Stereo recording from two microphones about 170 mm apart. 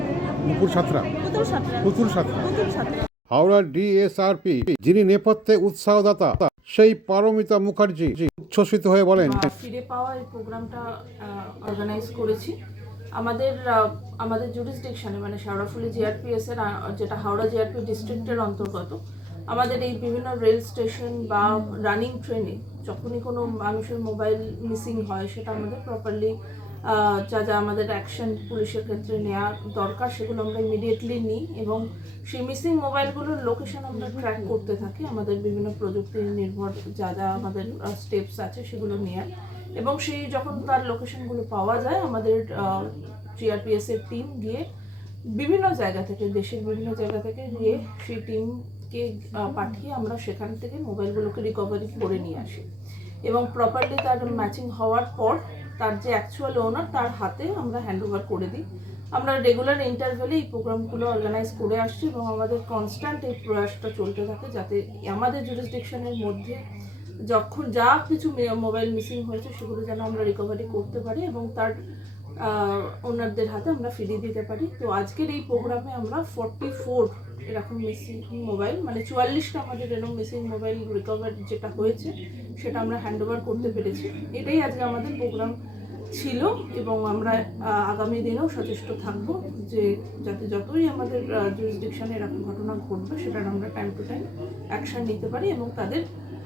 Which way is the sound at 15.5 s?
5° right (ahead or behind).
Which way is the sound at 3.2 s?
35° right (ahead or behind).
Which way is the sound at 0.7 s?
15° right (ahead or behind).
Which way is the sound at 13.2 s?
10° right (ahead or behind).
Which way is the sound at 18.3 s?
Centre (ahead or behind).